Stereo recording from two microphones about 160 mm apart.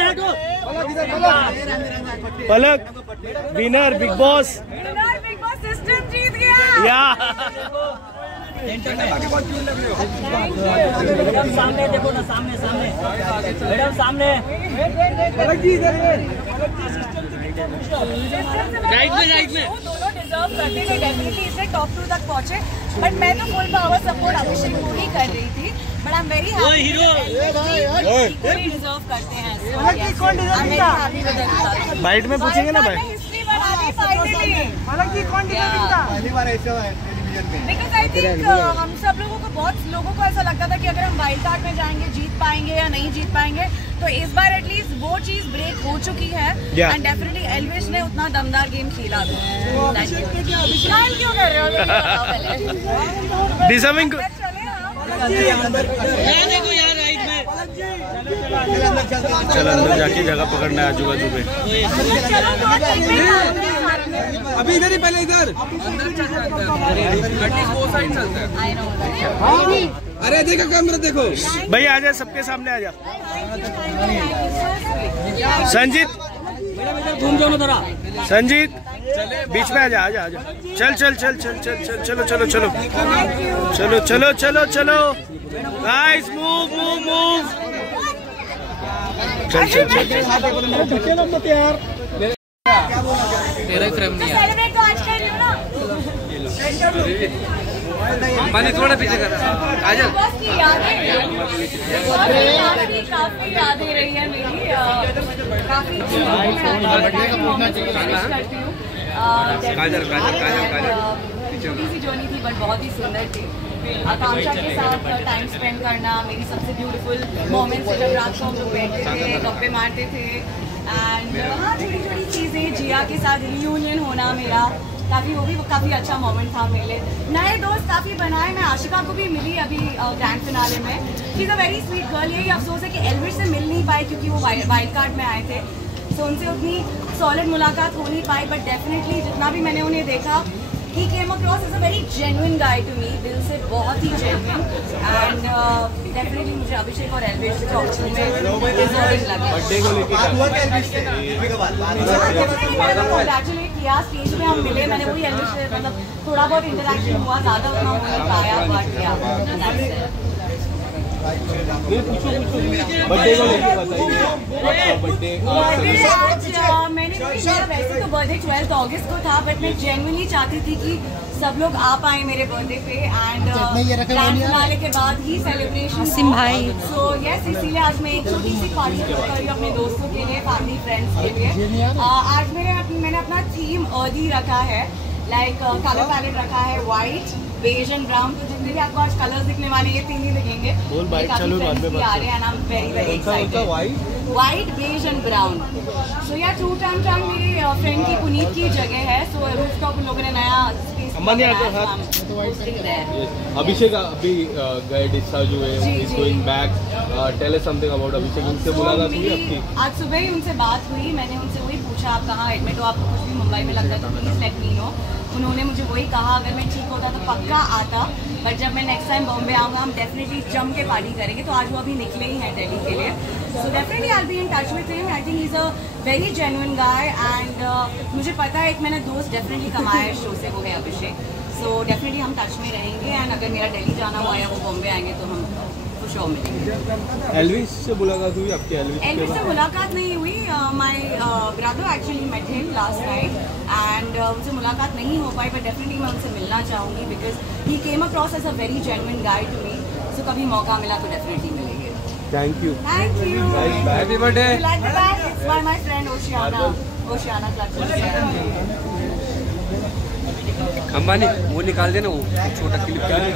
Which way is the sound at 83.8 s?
Centre (ahead or behind).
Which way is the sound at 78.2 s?
10° right (ahead or behind).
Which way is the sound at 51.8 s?
5° right (ahead or behind).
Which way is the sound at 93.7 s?
30° right (ahead or behind).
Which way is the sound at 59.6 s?
5° right (ahead or behind).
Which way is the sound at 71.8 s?
15° right (ahead or behind).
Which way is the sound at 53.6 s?
10° right (ahead or behind).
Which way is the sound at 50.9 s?
25° right (ahead or behind).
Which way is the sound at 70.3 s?
45° left (ahead or behind).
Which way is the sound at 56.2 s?
90° right.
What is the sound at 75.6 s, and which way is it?
Speech, centre (ahead or behind).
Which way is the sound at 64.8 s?
45° left (ahead or behind).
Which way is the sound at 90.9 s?
50° left (ahead or behind).